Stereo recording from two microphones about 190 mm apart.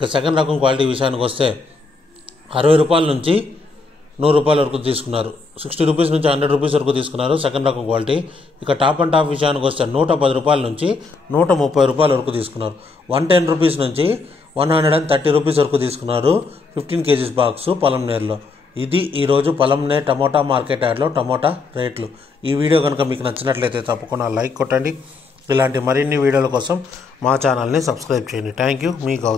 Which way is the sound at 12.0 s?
30° right (ahead or behind).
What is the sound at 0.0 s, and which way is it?
Speech, 25° right (ahead or behind).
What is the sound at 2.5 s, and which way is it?
Speech, 30° right (ahead or behind).